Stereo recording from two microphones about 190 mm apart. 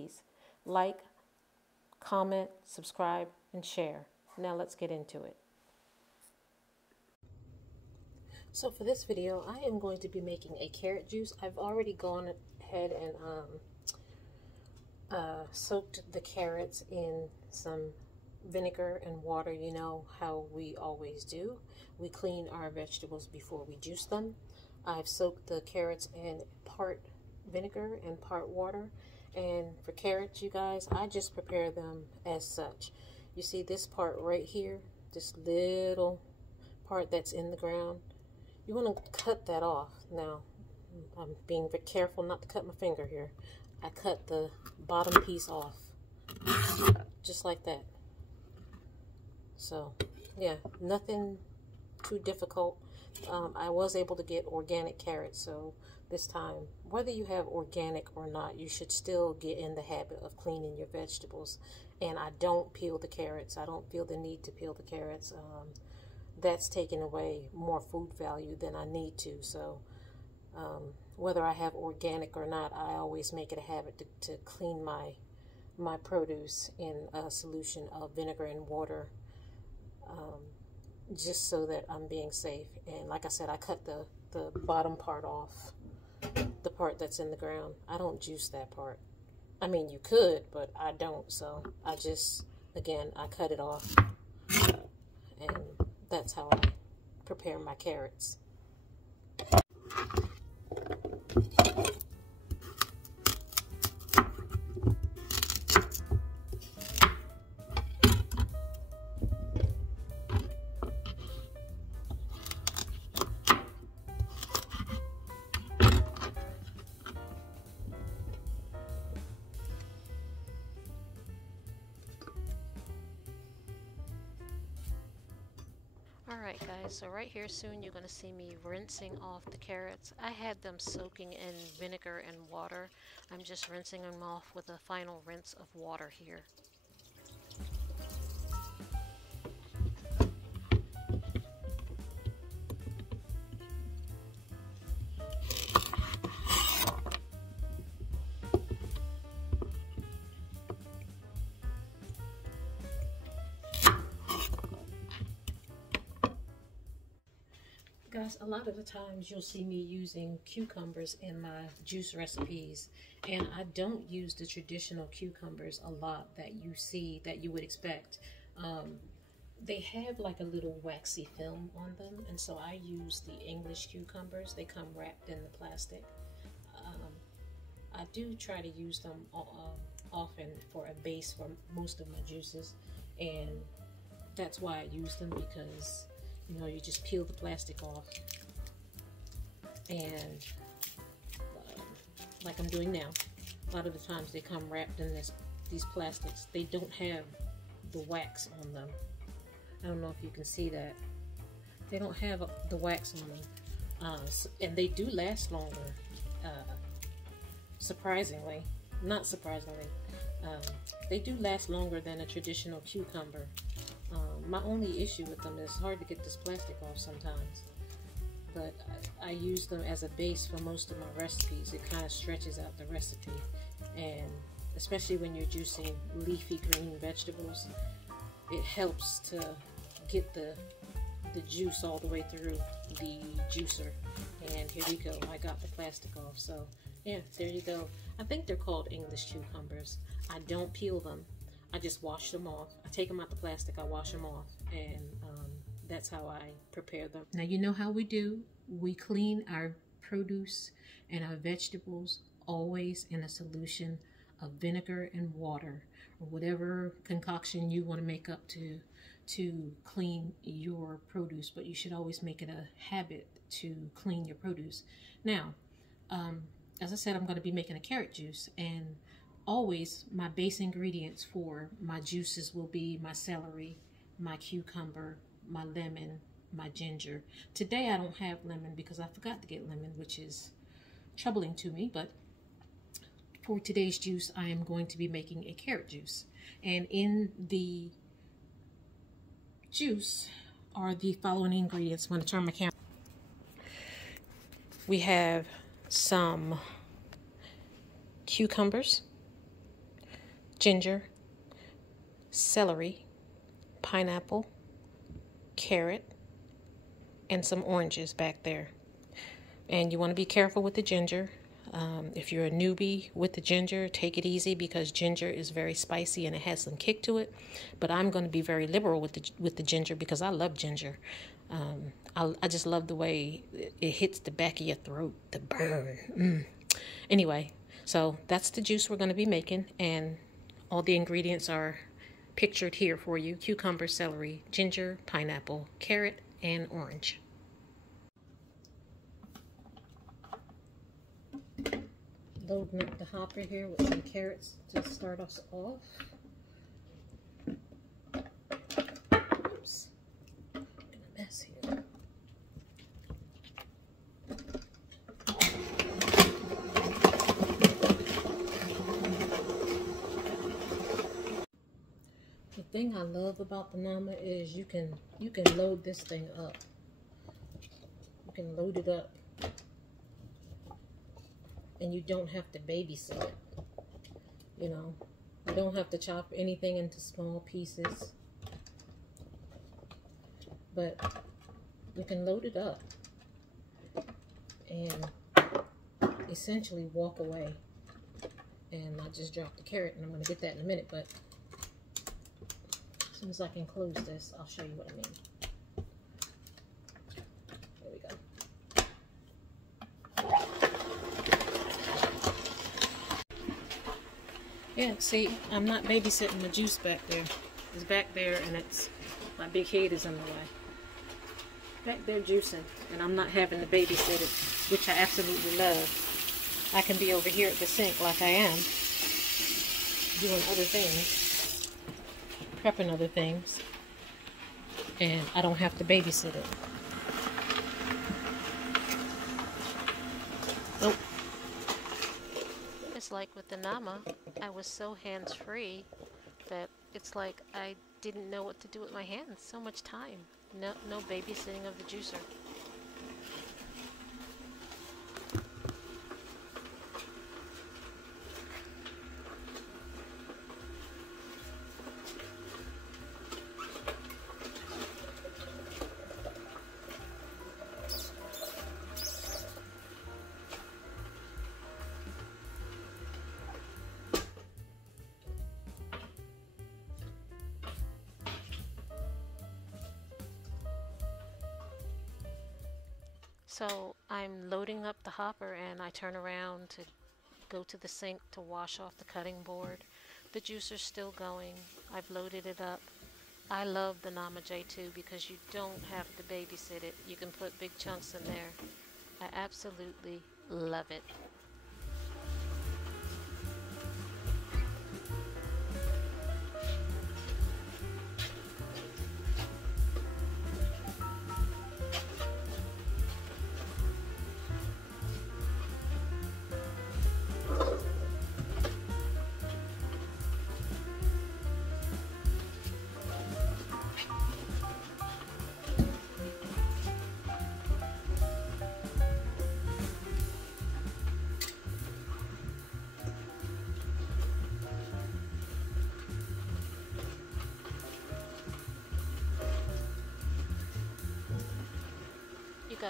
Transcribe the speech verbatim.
like, comment, subscribe, and share. Now let's get into it. So for this video, I am going to be making a carrot juice. I've already gone ahead and um, uh, soaked the carrots in some vinegar and water. You know how we always do. We clean our vegetables before we juice them. I've soaked the carrots in part vinegar and part water. And for carrots, you guys, I just prepare them as such. You see this part right here, this little part that's in the ground, you want to cut that off. Now, I'm being very careful not to cut my finger here. I cut the bottom piece off, just like that. So, yeah, nothing too difficult. Um, I was able to get organic carrots, so this time, whether you have organic or not, you should still get in the habit of cleaning your vegetables. And I don't peel the carrots. I don't feel the need to peel the carrots. Um, that's taking away more food value than I need to. So um, whether I have organic or not, I always make it a habit to, to clean my my produce in a solution of vinegar and water, um, just so that I'm being safe. And like I said, I cut the, the bottom part off, the part that's in the ground. I don't juice that part. I mean, you could, but I don't. So I just, again, I cut it off, and that's how I prepare my carrots. Alright guys, so right here soon you're going to see me rinsing off the carrots. I had them soaking in vinegar and water. I'm just rinsing them off with a final rinse of water here. Guys, a lot of the times you'll see me using cucumbers in my juice recipes, and I don't use the traditional cucumbers a lot that you see, that you would expect. Um, they have like a little waxy film on them, and so I use the English cucumbers. They come wrapped in the plastic. Um, I do try to use them uh, often for a base for most of my juices, and that's why I use them, because you know, you just peel the plastic off, and uh, like I'm doing now, a lot of the times they come wrapped in this these plastics. They don't have the wax on them. I don't know if you can see that. They don't have the wax on them, uh, and they do last longer, uh, surprisingly. Not surprisingly. Um, they do last longer than a traditional cucumber. Um, my only issue with them is it's hard to get this plastic off sometimes, but I, I use them as a base for most of my recipes. It kind of stretches out the recipe, and especially when you're juicing leafy green vegetables, it helps to get the the juice all the way through the juicer. And here we go, I got the plastic off. So yeah, there you go. I think they're called English cucumbers. I don't peel them. I just wash them off. I take them out the plastic, I wash them off, and um, that's how I prepare them. Now you know how we do. We clean our produce and our vegetables always in a solution of vinegar and water, or whatever concoction you want to make up to to clean your produce, but you should always make it a habit to clean your produce. Now, um, as I said, I'm going to be making a carrot juice, and always my base ingredients for my juices will be my celery, my cucumber, my lemon, my ginger. Today I don't have lemon because I forgot to get lemon, which is troubling to me, but For today's juice, I am going to be making a carrot juice. And in the juice are the following ingredients. I'm going to turn my camera. We have some cucumbers, ginger, celery, pineapple, carrot, and some oranges back there. And you want to be careful with the ginger. Um, if you're a newbie with the ginger, take it easy because ginger is very spicy and it has some kick to it. But I'm going to be very liberal with the with the ginger because I love ginger. Um, I, I just love the way it hits the back of your throat, the burn. Mm. Anyway, so that's the juice we're going to be making, and all the ingredients are pictured here for you: cucumber, celery, ginger, pineapple, carrot, and orange. Loading up the hopper here with some carrots to start us off. Oops, I'm in a mess here. The thing I love about the Nama is you can you can load this thing up. You can load it up. And you don't have to babysit it, you know. You don't have to chop anything into small pieces. But you can load it up and essentially walk away. And I just dropped the carrot, and I'm going to get that in a minute. But as soon as I can close this, I'll show you what I mean. There we go. Yeah, see, I'm not babysitting the juice back there. It's back there, and it's, my big head is in the way. Back there juicing, and I'm not having to babysit it, which I absolutely love. I can be over here at the sink like I am, doing other things, prepping other things, and I don't have to babysit it. Nope. It's like with the Nama, I was so hands-free that it's like I didn't know what to do with my hands. So much time. No, no babysitting of the juicer. So I'm loading up the hopper, and I turn around to go to the sink to wash off the cutting board. The juicer's still going. I've loaded it up. I love the Nama J two because you don't have to babysit it. You can put big chunks in there. I absolutely love it.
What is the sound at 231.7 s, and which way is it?
Speech, 10° left (ahead or behind).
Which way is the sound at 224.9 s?
5° left (ahead or behind).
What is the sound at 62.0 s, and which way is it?
A woman's voice, centre (ahead or behind).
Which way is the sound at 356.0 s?
20° right (ahead or behind).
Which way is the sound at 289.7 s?
5° right (ahead or behind).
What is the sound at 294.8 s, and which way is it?
Speech, 5° left (ahead or behind).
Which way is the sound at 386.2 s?
20° left (ahead or behind).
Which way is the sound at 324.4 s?
Centre (ahead or behind).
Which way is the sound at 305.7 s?
Centre (ahead or behind).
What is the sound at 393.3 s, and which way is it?
Speech, 15° left (ahead or behind).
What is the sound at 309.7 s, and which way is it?
Speech, centre (ahead or behind).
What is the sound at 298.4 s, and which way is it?
Speech, 5° left (ahead or behind).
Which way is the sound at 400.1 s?
25° right (ahead or behind).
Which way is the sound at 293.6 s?
Centre (ahead or behind).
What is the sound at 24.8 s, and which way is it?
A woman's voice, centre (ahead or behind).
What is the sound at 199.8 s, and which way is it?
Speech, 5° left (ahead or behind).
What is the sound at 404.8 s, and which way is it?
Speech, 20° left (ahead or behind).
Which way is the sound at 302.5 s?
5° left (ahead or behind).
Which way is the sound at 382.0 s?
20° left (ahead or behind).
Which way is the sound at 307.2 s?
Centre (ahead or behind).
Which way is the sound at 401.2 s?
15° right (ahead or behind).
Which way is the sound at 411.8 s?
15° right (ahead or behind).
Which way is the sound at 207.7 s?
5° left (ahead or behind).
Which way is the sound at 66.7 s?
5° right (ahead or behind).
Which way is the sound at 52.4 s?
Centre (ahead or behind).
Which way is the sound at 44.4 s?
5° left (ahead or behind).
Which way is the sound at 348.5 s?
15° right (ahead or behind).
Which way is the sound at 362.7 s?
25° left (ahead or behind).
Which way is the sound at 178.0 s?
Centre (ahead or behind).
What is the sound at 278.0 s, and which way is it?
Speech, centre (ahead or behind).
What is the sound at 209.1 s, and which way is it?
Speech, 5° left (ahead or behind).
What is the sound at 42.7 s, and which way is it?
A woman's voice, centre (ahead or behind).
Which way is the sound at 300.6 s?
5° left (ahead or behind).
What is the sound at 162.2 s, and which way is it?
A woman's voice, centre (ahead or behind).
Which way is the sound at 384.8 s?
15° right (ahead or behind).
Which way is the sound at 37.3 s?
5° left (ahead or behind).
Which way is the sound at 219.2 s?
5° left (ahead or behind).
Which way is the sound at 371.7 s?
20° left (ahead or behind).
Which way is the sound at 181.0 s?
Centre (ahead or behind).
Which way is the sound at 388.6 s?
20° left (ahead or behind).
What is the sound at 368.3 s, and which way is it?
Speech, 20° left (ahead or behind).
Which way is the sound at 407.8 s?
5° left (ahead or behind).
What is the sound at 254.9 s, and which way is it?
Speech, centre (ahead or behind).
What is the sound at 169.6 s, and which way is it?
A woman's voice, centre (ahead or behind).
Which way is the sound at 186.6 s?
Centre (ahead or behind).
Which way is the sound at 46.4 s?
10° left (ahead or behind).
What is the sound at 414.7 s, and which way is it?
Speech, 5° left (ahead or behind).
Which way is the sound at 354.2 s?
15° right (ahead or behind).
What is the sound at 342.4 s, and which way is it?
Speech, 20° left (ahead or behind).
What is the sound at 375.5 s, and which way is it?
Speech, 25° left (ahead or behind).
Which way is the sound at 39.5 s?
Centre (ahead or behind).